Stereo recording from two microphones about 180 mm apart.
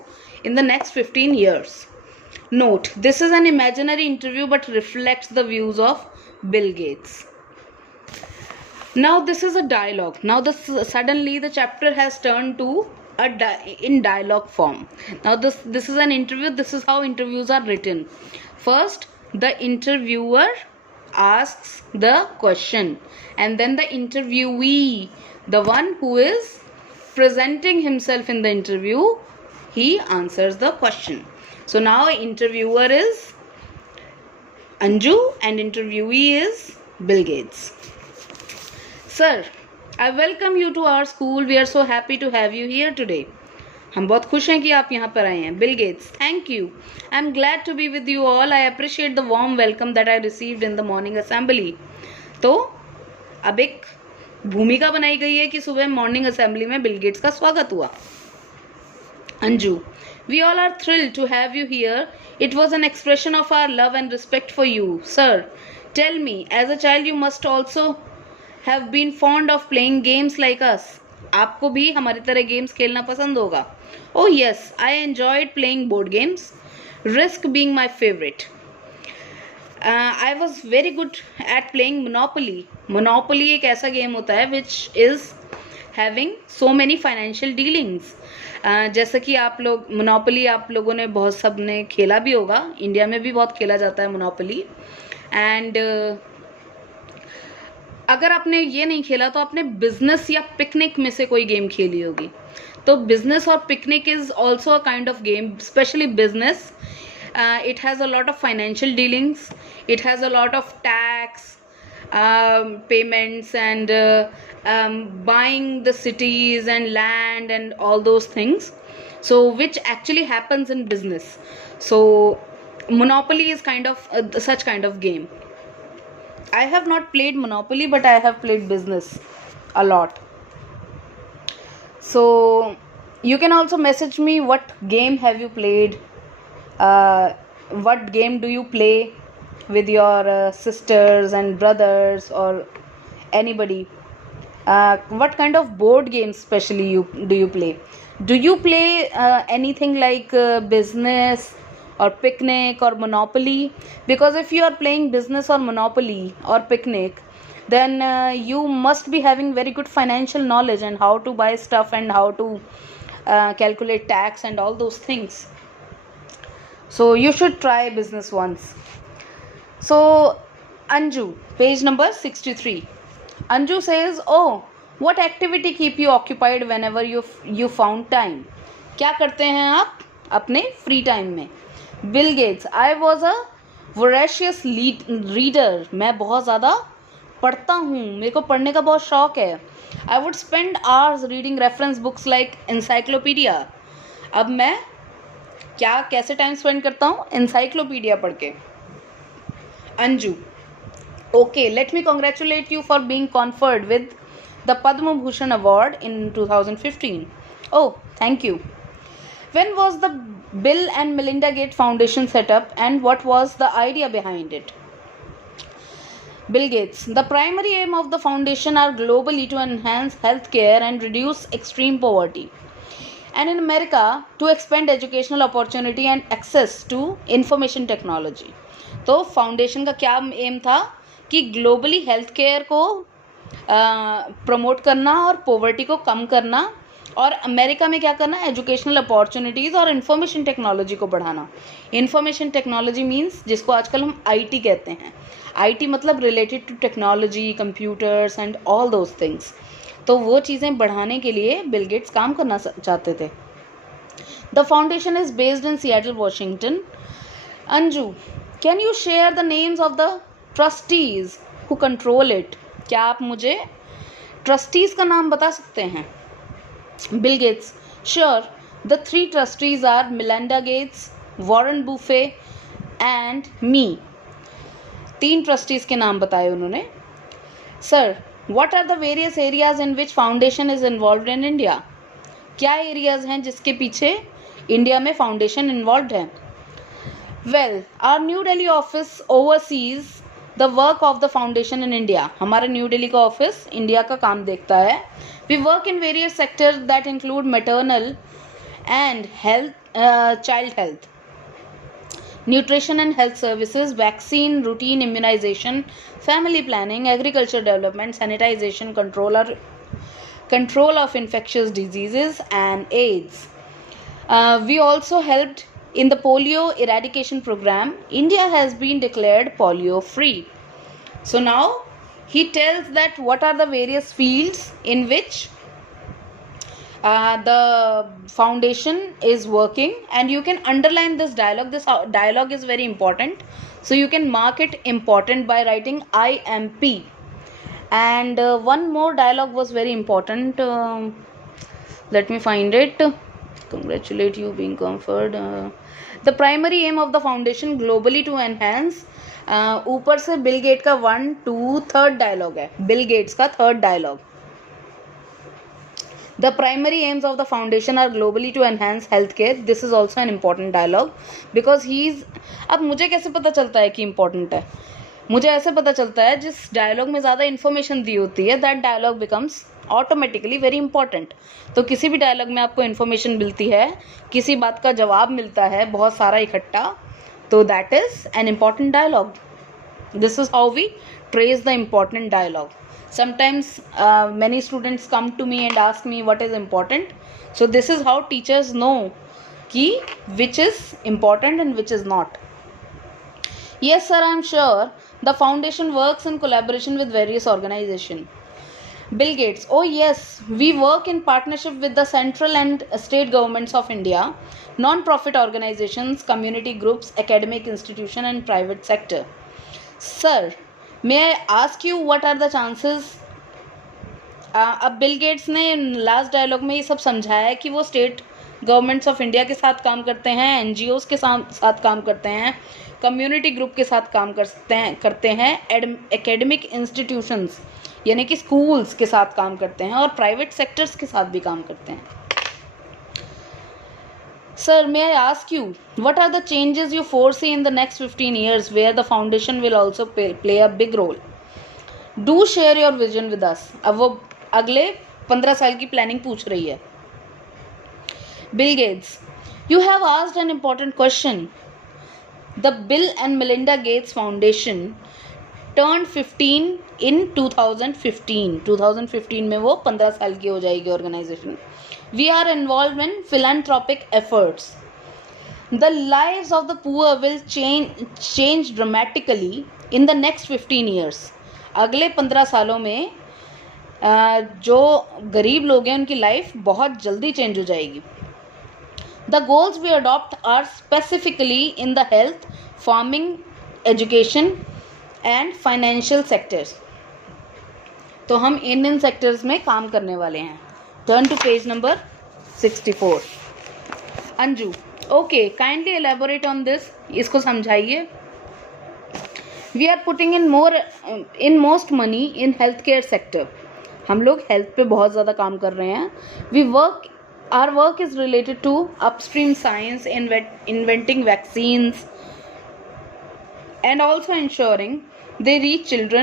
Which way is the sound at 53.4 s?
75° right (ahead or behind).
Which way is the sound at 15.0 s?
65° right (ahead or behind).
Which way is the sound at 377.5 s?
20° right (ahead or behind).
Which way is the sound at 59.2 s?
75° right (ahead or behind).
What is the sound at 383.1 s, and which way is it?
A woman's voice, 40° right (ahead or behind).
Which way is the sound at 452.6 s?
25° right (ahead or behind).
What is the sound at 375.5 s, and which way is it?
A woman's voice, 20° right (ahead or behind).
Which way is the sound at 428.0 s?
30° right (ahead or behind).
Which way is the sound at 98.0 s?
65° right (ahead or behind).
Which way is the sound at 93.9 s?
70° right (ahead or behind).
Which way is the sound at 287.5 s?
30° right (ahead or behind).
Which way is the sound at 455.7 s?
30° right (ahead or behind).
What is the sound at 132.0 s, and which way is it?
A woman's voice, 10° right (ahead or behind).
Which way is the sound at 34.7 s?
70° right (ahead or behind).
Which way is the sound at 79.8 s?
70° right (ahead or behind).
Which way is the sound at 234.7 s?
20° right (ahead or behind).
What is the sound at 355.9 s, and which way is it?
A woman's voice, 20° right (ahead or behind).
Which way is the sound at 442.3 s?
20° right (ahead or behind).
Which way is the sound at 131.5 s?
15° right (ahead or behind).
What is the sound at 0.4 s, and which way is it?
A woman's voice, 75° right (ahead or behind).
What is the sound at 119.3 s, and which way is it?
A woman's voice, 70° right (ahead or behind).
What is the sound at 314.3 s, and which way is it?
A woman's voice, 20° right (ahead or behind).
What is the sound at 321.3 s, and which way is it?
A woman's voice, 40° right (ahead or behind).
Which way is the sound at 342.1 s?
5° right (ahead or behind).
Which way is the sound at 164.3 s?
20° right (ahead or behind).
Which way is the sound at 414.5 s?
25° right (ahead or behind).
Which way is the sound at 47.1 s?
70° right (ahead or behind).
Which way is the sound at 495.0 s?
60° right (ahead or behind).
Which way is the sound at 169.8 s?
5° right (ahead or behind).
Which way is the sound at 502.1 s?
50° right (ahead or behind).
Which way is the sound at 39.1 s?
70° right (ahead or behind).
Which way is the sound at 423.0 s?
30° right (ahead or behind).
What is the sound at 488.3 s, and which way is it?
A woman's voice, 35° right (ahead or behind).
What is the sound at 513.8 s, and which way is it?
A woman's voice, 65° right (ahead or behind).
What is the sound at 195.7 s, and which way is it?
A woman's voice, 30° right (ahead or behind).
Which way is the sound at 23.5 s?
60° right (ahead or behind).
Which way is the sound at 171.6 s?
20° right (ahead or behind).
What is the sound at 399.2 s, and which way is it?
A woman's voice, 30° right (ahead or behind).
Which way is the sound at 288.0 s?
20° right (ahead or behind).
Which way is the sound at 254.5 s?
15° right (ahead or behind).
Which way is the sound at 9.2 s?
70° right (ahead or behind).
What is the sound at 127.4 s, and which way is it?
A woman's voice, 30° right (ahead or behind).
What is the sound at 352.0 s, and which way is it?
Speech, 20° right (ahead or behind).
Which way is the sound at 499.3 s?
60° right (ahead or behind).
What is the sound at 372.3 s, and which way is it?
Speech, 65° right (ahead or behind).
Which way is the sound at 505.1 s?
25° right (ahead or behind).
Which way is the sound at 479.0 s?
25° right (ahead or behind).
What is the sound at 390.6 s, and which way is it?
A woman's voice, 25° right (ahead or behind).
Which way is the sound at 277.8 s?
25° right (ahead or behind).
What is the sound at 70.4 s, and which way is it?
A woman's voice, 75° right (ahead or behind).